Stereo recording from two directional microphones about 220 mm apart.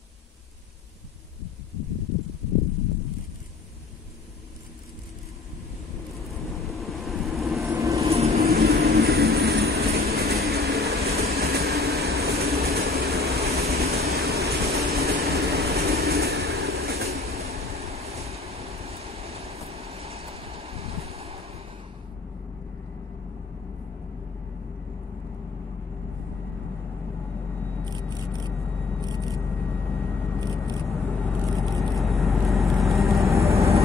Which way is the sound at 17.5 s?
30° right (ahead or behind).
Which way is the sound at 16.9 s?
45° right (ahead or behind).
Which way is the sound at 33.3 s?
15° right (ahead or behind).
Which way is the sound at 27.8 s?
20° right (ahead or behind).